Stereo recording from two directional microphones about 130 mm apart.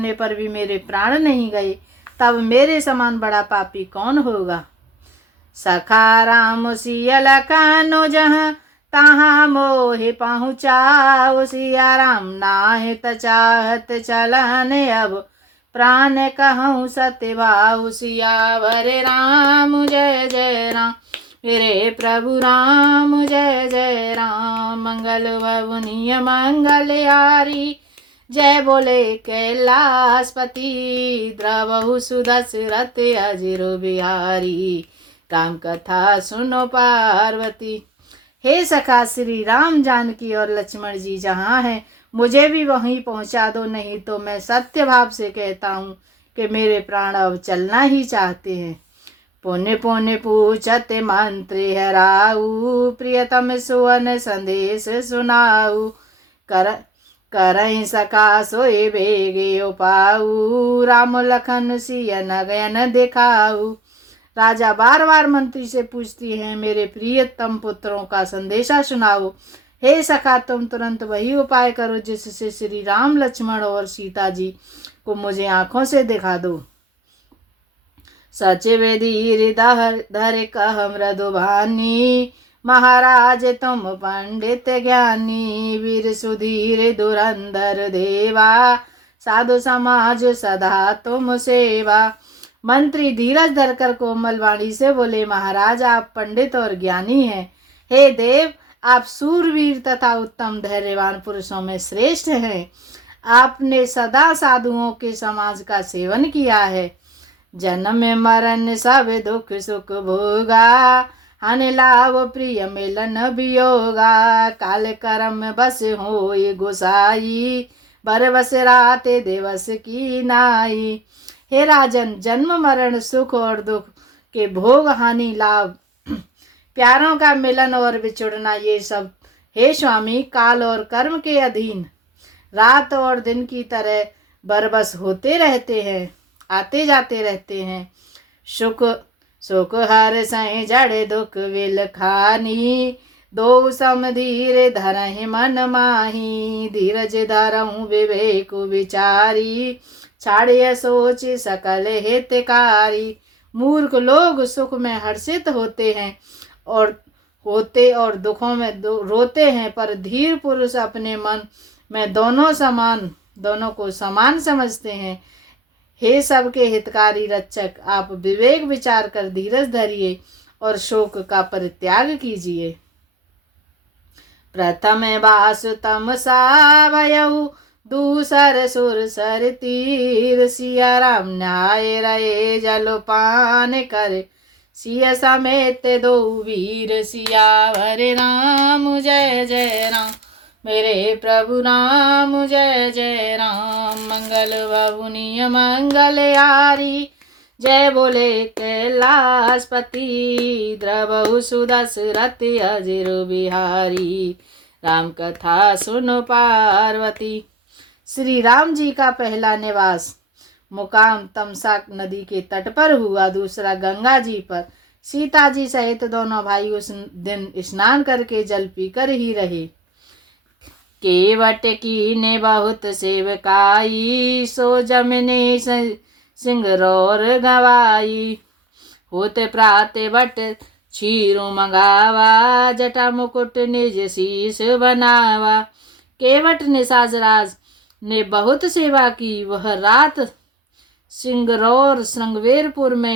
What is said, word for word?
ने पर भी मेरे प्राण नहीं गए, तब मेरे समान बड़ा पापी कौन होगा। सखा राम सियल कानो जहाँ तहाँ मोहे पहुँचाओ, सिया राम नाहि त चाहत चलन अब प्राण कहूँ सत्यभाव। सियावर राम जय जय राम, मेरे प्रभु राम जय जय राम। मंगल भवनीय मंगलहारी, जय बोले कैलाशपति। द्रवहु सुदशरथ अजिरो बिहारी, राम कथा सुनो पार्वती। हे सखा श्री राम जानकी और लक्ष्मण जी जहाँ हैं, मुझे भी वहीं पहुँचा दो, नहीं तो मैं सत्य भाव से कहता हूँ कि मेरे प्राण अब चलना ही चाहते हैं। पुण्य पुण्य पूछत मंत्री हराऊ, प्रियतम सुवन संदेश सुनाऊ। कर करहि सखा सोए बेगे उपाऊ, राम लखन सिय नगन दिखाऊ। राजा बार बार मंत्री से पूछती हैं, मेरे प्रियतम पुत्रों का संदेशा सुनाओ। हे सखा, तुम तुरंत वही उपाय करो जिससे श्री राम लक्ष्मण और सीता जी को मुझे आंखों से दिखा दो। सच वेदीर धर कह मृदुभानी, महाराज तुम पंडित ज्ञानी। वीर सुधीर धुरंधर देवा, साधु समाज सदा तुम सेवा। मंत्री धीरज धरकर कोमल वाणी से बोले, महाराज आप पंडित और ज्ञानी हैं। हे देव, आप सूरवीर तथा उत्तम धैर्यवान पुरुषों में श्रेष्ठ हैं। आपने सदा साधुओं के समाज का सेवन किया है। जन्म मरण सब दुख सुख भोगा, हन लाभ प्रिय मिलन वियोगा। काल कर्म बस होए गोसाई, बरबस राते दिवस की नाई। हे राजन, जन्म मरण सुख और दुख के भोग, हानि लाभ, प्यारों का मिलन और बिछुड़ना, ये सब हे स्वामी काल और कर्म के अधीन रात और दिन की तरह बरबस होते रहते हैं, आते जाते रहते हैं। सुख सुख हर सह जड़ दुख विल खानी, दो सम धीर धरहि मन माही। धीरज धरहु विवेक विचारी, छाड़िय सोच सकल हितकारी। मूर्ख लोग सुख में हर्षित होते हैं और होते और दुखों में रोते हैं, पर धीर पुरुष अपने मन में दोनों समान दोनों को समान समझते हैं। हे सबके हितकारी रक्षक, आप विवेक विचार कर धीरज धरिए और शोक का परित्याग कीजिए। प्रथम वासु तमसा भयऊ, दूसर सुर सर तीर। सिया राम न्याय रहे जलपान कर, सिया समेत दो वीर। सियावर राम जय जय राम, मेरे प्रभु राम जय जय राम। मंगल भवनीय मंगलहारी, जय बोले कैलाशपति। द्रवहु सुदशरथ अजिरो बिहारी, राम कथा सुनो पार्वती। श्री राम जी का पहला निवास मुकाम तमसा नदी के तट पर हुआ, दूसरा गंगा जी पर। सीता जी सहित दोनों भाई उस दिन स्नान करके जल पीकर ही रहे। केवट की ने बहुत सेवकाई, सो जमने सिंगरौर गवाई। होते प्राते बट छीरू मंगावा, जटा मुकुट निज शीश बनावा। केवट ने साजराज ने बहुत सेवा की, वह रात सिंगरौर श्रृंगवेरपुर में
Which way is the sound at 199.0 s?
40° right (ahead or behind).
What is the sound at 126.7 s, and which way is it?
Female singing, 25° right (ahead or behind).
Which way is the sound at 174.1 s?
30° right (ahead or behind).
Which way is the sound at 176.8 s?
30° right (ahead or behind).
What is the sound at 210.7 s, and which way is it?
A woman's voice, 30° right (ahead or behind).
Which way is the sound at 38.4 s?
25° right (ahead or behind).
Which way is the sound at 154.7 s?
25° right (ahead or behind).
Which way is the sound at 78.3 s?
25° right (ahead or behind).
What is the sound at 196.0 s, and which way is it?
Speech, 35° right (ahead or behind).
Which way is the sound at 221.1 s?
30° right (ahead or behind).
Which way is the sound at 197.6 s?
35° right (ahead or behind).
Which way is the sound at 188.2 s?
65° right (ahead or behind).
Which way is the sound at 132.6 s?
25° right (ahead or behind).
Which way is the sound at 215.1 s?
30° right (ahead or behind).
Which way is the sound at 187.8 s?
60° right (ahead or behind).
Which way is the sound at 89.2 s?
25° right (ahead or behind).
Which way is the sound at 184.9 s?
30° right (ahead or behind).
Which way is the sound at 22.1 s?
35° right (ahead or behind).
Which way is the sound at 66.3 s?
25° right (ahead or behind).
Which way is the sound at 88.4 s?
30° right (ahead or behind).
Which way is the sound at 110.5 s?
30° right (ahead or behind).